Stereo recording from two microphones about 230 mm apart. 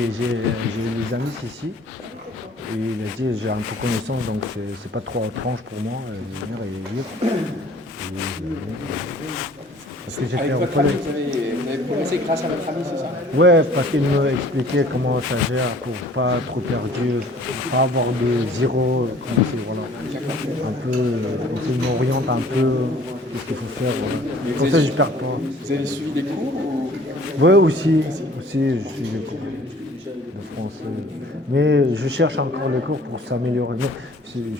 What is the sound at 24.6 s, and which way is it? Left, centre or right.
A man's voice, right.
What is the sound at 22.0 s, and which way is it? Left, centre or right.
A man's voice, right.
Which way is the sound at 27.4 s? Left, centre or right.
Right.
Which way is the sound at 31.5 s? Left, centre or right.
Right.